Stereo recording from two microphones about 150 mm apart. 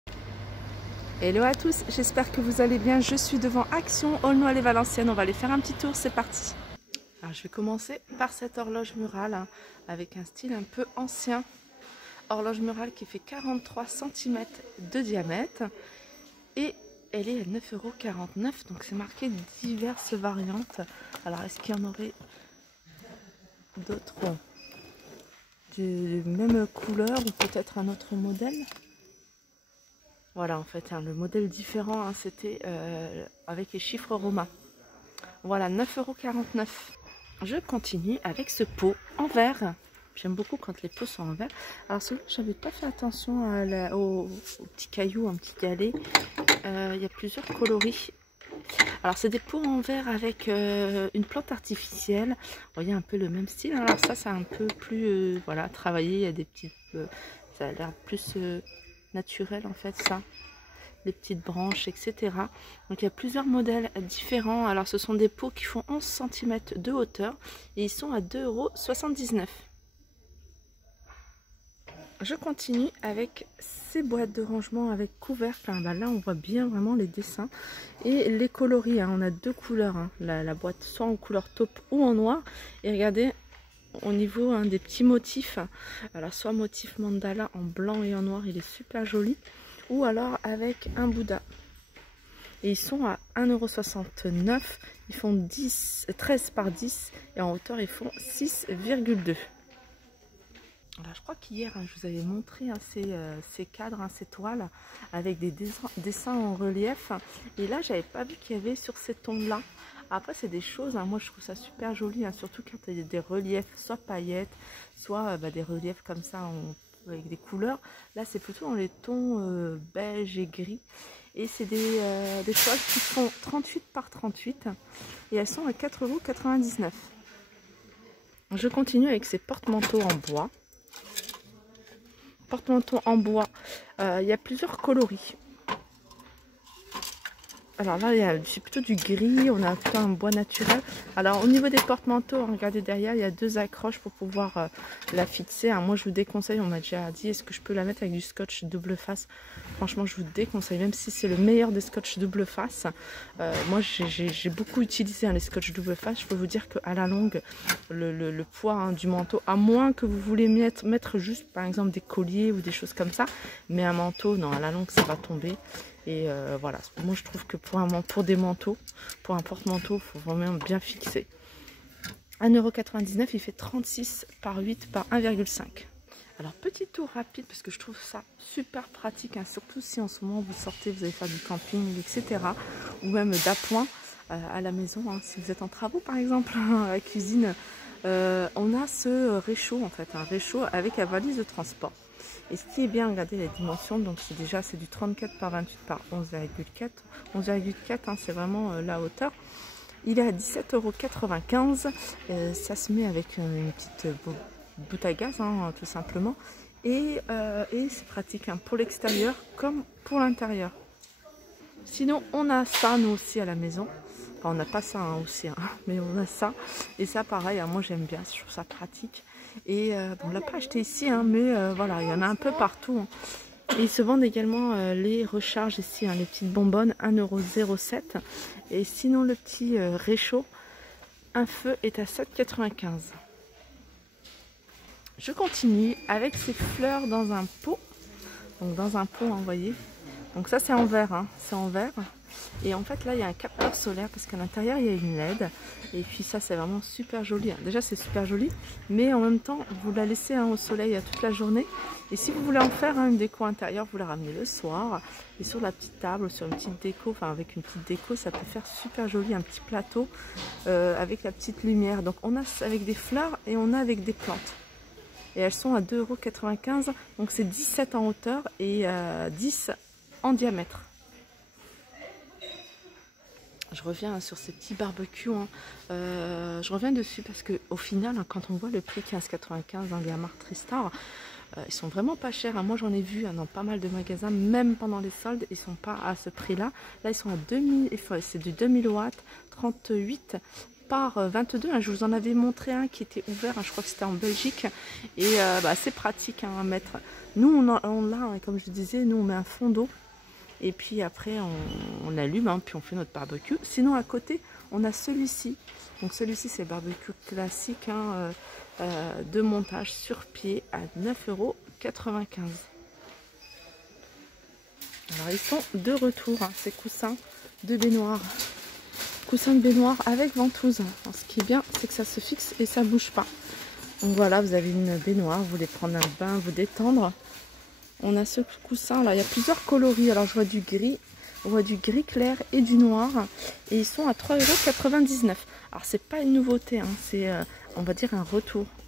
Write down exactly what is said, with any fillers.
Hello à tous, j'espère que vous allez bien. Je suis devant Action Aulnoy-les-Valenciennes. On va aller faire un petit tour, c'est parti. Alors je vais commencer par cette horloge murale hein, avec un style un peu ancien. Horloge murale qui fait quarante-trois centimètres de diamètre et elle est à neuf euros quarante-neuf. Donc c'est marqué diverses variantes. Alors est-ce qu'il y en aurait d'autres de même couleur ou peut-être un autre modèle? Voilà, en fait, hein, le modèle différent, hein, c'était euh, avec les chiffres romains. Voilà, neuf euros quarante-neuf. Je continue avec ce pot en verre. J'aime beaucoup quand les pots sont en verre. Alors, celui-là, je n'avais pas fait attention à la, aux, aux petits cailloux, un petit galet. Euh, il y a plusieurs coloris. Alors, c'est des pots en verre avec euh, une plante artificielle. Vous voyez un peu le même style. Alors, ça, c'est un peu plus euh, voilà, travaillé. Il y a des petites... Euh, ça a l'air plus... Euh, naturel en fait ça, les petites branches etc. Donc il y a plusieurs modèles différents. Alors ce sont des pots qui font onze centimètres de hauteur et ils sont à deux euros soixante-dix-neuf. Je continue avec ces boîtes de rangement avec couvercle. Enfin, ben là on voit bien vraiment les dessins et les coloris hein. On a deux couleurs hein. la, la boîte soit en couleur taupe ou en noir et regardez au niveau hein, des petits motifs, alors soit motif mandala en blanc et en noir, il est super joli, ou alors avec un Bouddha. Et ils sont à un euro soixante-neuf, ils font dix, treize par dix et en hauteur ils font six virgule deux. Alors, je crois qu'hier hein, je vous avais montré hein, ces, euh, ces cadres, hein, ces toiles avec des dessins, dessins en relief. Et là, j'avais pas vu qu'il y avait sur ces tons-là. Après, c'est des choses, hein, moi je trouve ça super joli, hein, surtout quand il y a des reliefs, soit paillettes, soit euh, bah, des reliefs comme ça en, avec des couleurs. Là, c'est plutôt dans les tons euh, beige et gris. Et c'est des, euh, des toiles qui font trente-huit par trente-huit et elles sont à quatre euros quatre-vingt-dix-neuf. Je continue avec ces porte-manteaux en bois. Porte-manteau en bois, euh, il y a plusieurs coloris. Alors là, c'est plutôt du gris, on a plutôt un bois naturel. Alors au niveau des porte-manteaux, regardez derrière, il y a deux accroches pour pouvoir euh, la fixer. Alors, moi je vous déconseille, on m'a déjà dit, est-ce que je peux la mettre avec du scotch double face? Franchement, je vous déconseille, même si c'est le meilleur des scotch double face. Euh, moi j'ai beaucoup utilisé hein, les scotch double face. Je peux vous dire qu'à la longue, le, le, le poids hein, du manteau, à moins que vous voulez mettre, mettre juste par exemple des colliers ou des choses comme ça, mais un manteau, non, à la longue ça va tomber. Et euh, voilà, moi je trouve que pour, un, pour des manteaux, pour un porte-manteau, il faut vraiment bien fixer. un euro quatre-vingt-dix-neuf, il fait trente-six par huit par un virgule cinq. Alors petit tour rapide parce que je trouve ça super pratique, hein, surtout si en ce moment vous sortez, vous allez faire du camping, et cetera. Ou même d'appoint euh, à la maison, hein, si vous êtes en travaux par exemple, hein, à la cuisine. Euh, on a ce réchaud en fait, un réchaud avec la valise de transport. Et ce qui est bien, regardez les dimensions, donc c'est déjà c'est du trente-quatre par vingt-huit par onze virgule quatre. onze virgule quatre, hein, c'est vraiment euh, la hauteur. Il est à dix-sept euros quatre-vingt-quinze. Euh, ça se met avec euh, une petite euh, bouteille à gaz, hein, tout simplement. Et, euh, et c'est pratique hein, pour l'extérieur comme pour l'intérieur. Sinon, on a ça nous aussi à la maison. Enfin, on n'a pas ça hein, aussi, hein, mais on a ça. Et ça, pareil, hein, moi j'aime bien, je trouve ça pratique. Et euh, bon, on ne l'a pas acheté ici, hein, mais euh, voilà, il y en a un peu partout. Hein. Et ils se vendent également euh, les recharges ici, hein, les petites bonbonnes, un euro zéro sept. Et sinon, le petit euh, réchaud, un feu est à sept euros quatre-vingt-quinze. Je continue avec ces fleurs dans un pot. Donc dans un pot, hein, vous voyez. Donc ça c'est en verre, hein, c'est en verre. Et en fait là il y a un capteur solaire parce qu'à l'intérieur il y a une L E D. Et puis ça c'est vraiment super joli. Hein. Déjà c'est super joli, mais en même temps vous la laissez hein, au soleil toute la journée. Et si vous voulez en faire hein, une déco intérieure, vous la ramenez le soir. Et sur la petite table, sur une petite déco, enfin avec une petite déco, ça peut faire super joli, un petit plateau euh, avec la petite lumière. Donc on a avec des fleurs et on a avec des plantes. Et elles sont à deux euros quatre-vingt-quinze. Donc c'est dix-sept en hauteur et euh, dix en diamètre. Je reviens sur ces petits barbecues. Hein. Euh, je reviens dessus parce que au final, hein, quand on voit le prix quinze quatre-vingt-quinze dans les marques Tristar, euh, ils sont vraiment pas chers. Hein. Moi, j'en ai vu hein, dans pas mal de magasins, même pendant les soldes, ils sont pas à ce prix-là. Là, ils sont à deux mille. C'est du deux mille watts, trente-huit par vingt-deux. Hein. Je vous en avais montré un qui était ouvert. Hein, je crois que c'était en Belgique. Et euh, bah, c'est pratique hein, à mettre. Nous, on l'a, hein, comme je disais, nous on met un fond d'eau. Et puis après, on, on allume, hein, puis on fait notre barbecue. Sinon, à côté, on a celui-ci. Donc celui-ci, c'est le barbecue classique hein, euh, euh, de montage sur pied à neuf euros quatre-vingt-quinze. Alors, ils sont de retour. Hein, ces coussins de baignoire. Coussins de baignoire avec ventouse. Alors, ce qui est bien, c'est que ça se fixe et ça ne bouge pas. Donc voilà, vous avez une baignoire, vous voulez prendre un bain, vous détendre. On a ce coussin là, il y a plusieurs coloris. Alors je vois du gris, on voit du gris clair et du noir. Et ils sont à trois euros quatre-vingt-dix-neuf. Alors c'est pas une nouveauté, hein, c'est euh, on va dire un retour.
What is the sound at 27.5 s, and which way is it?
Speech, 30° left (ahead or behind).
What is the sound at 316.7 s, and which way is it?
Speech, 15° left (ahead or behind).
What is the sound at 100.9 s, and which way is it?
Speech, 5° left (ahead or behind).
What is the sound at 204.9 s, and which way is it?
A woman's voice, 10° left (ahead or behind).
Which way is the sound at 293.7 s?
Centre (ahead or behind).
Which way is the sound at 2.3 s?
5° left (ahead or behind).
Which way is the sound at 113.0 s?
10° left (ahead or behind).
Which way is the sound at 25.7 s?
15° left (ahead or behind).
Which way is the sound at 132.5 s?
Centre (ahead or behind).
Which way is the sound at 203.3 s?
20° left (ahead or behind).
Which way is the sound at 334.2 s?
5° right (ahead or behind).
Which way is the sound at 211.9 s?
5° left (ahead or behind).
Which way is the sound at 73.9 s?
15° left (ahead or behind).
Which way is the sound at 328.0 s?
50° left (ahead or behind).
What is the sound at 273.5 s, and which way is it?
Speech, centre (ahead or behind).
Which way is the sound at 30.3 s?
5° left (ahead or behind).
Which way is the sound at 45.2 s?
15° left (ahead or behind).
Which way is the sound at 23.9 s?
30° left (ahead or behind).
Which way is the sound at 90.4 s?
20° left (ahead or behind).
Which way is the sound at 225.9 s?
10° left (ahead or behind).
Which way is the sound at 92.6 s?
15° left (ahead or behind).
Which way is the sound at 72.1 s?
Centre (ahead or behind).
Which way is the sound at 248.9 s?
10° left (ahead or behind).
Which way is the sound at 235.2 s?
5° left (ahead or behind).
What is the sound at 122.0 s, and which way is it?
Speech, 30° left (ahead or behind).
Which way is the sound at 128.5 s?
5° left (ahead or behind).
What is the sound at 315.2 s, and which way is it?
Speech, 10° left (ahead or behind).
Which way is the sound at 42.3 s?
30° left (ahead or behind).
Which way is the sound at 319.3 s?
25° left (ahead or behind).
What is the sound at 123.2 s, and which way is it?
Speech, 15° left (ahead or behind).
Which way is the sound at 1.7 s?
25° left (ahead or behind).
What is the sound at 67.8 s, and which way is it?
Speech, 5° left (ahead or behind).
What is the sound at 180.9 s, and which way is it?
Speech, 15° left (ahead or behind).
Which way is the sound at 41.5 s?
15° left (ahead or behind).